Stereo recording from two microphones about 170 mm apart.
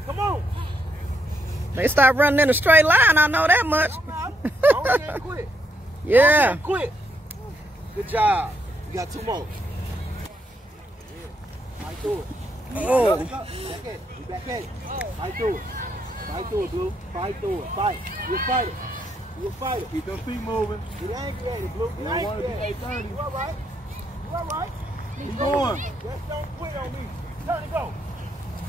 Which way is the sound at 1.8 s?
10° right (ahead or behind).